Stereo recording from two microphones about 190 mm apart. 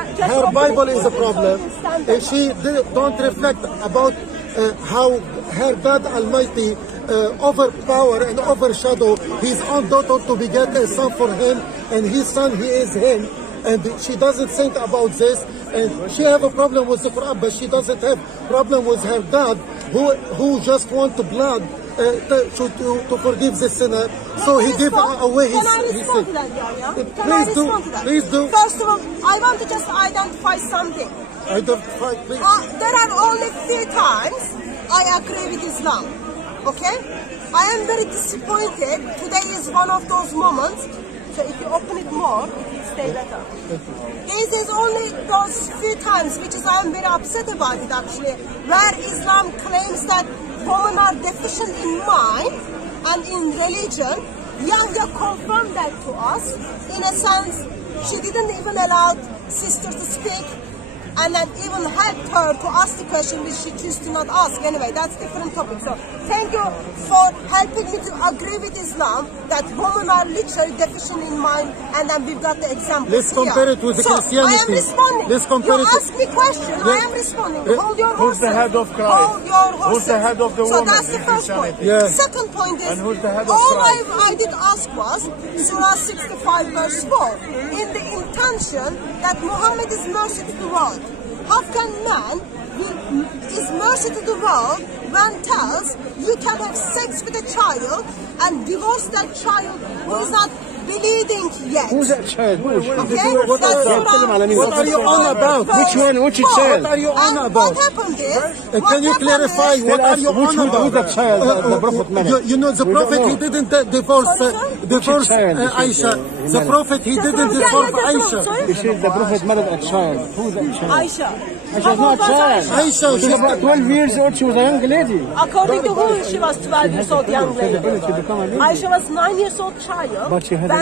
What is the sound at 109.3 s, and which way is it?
A man's voice, 10° right (ahead or behind).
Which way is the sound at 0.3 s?
10° right (ahead or behind).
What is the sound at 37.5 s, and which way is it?
Speech, 15° left (ahead or behind).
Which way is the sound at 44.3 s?
20° left (ahead or behind).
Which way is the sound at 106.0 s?
60° right (ahead or behind).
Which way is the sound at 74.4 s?
25° left (ahead or behind).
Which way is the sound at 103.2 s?
20° left (ahead or behind).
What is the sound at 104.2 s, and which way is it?
Speech, 65° right (ahead or behind).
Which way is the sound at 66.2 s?
10° left (ahead or behind).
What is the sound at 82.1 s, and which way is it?
Speech, 20° left (ahead or behind).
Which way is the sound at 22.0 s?
15° right (ahead or behind).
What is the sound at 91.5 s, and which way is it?
A woman's voice, 25° left (ahead or behind).